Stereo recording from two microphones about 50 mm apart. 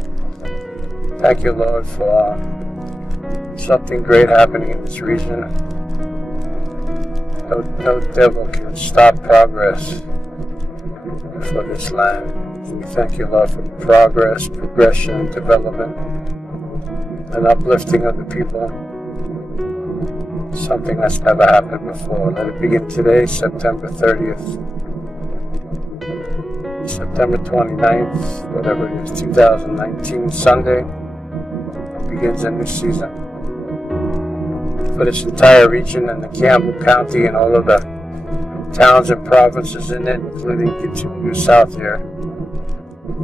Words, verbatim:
pack your load for something great happening in this region. No, no devil can stop progress for this land. We thank you, Lord, for progress, progression, development, and uplifting of the people. Something that's never happened before. Let it begin today, September thirtieth, September twenty-ninth, whatever it is, two thousand nineteen, Sunday. It begins a new season for this entire region and the Campbell County and all of the towns and provinces in it, including Kitchener South here.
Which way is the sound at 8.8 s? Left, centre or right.
Left.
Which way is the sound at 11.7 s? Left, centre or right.
Centre.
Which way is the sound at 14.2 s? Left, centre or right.
Left.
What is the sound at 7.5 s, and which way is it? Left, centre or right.
Speech, centre.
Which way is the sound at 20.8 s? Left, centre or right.
Left.